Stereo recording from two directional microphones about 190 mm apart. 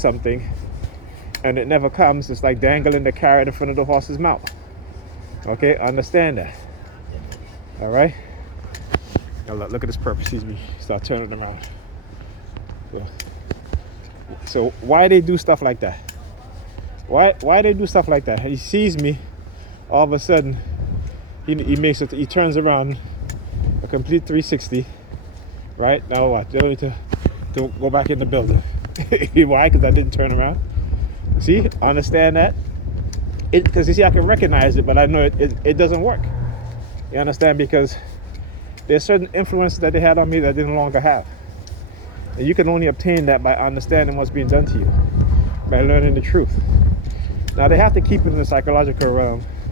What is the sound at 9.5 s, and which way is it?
Speech, 20° right (ahead or behind).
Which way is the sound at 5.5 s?
45° right (ahead or behind).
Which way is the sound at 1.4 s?
45° right (ahead or behind).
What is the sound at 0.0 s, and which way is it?
Speech, 45° right (ahead or behind).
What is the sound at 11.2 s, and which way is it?
Speech, 30° right (ahead or behind).